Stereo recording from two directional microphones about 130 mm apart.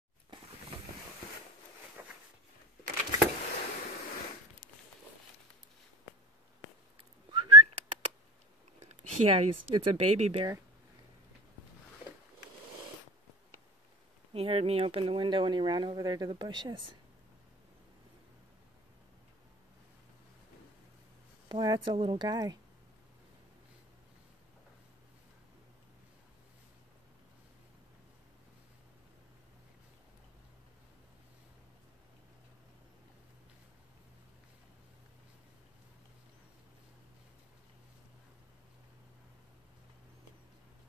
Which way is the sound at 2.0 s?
15° right (ahead or behind).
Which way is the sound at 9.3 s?
50° right (ahead or behind).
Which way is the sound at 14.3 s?
50° right (ahead or behind).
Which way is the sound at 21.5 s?
35° right (ahead or behind).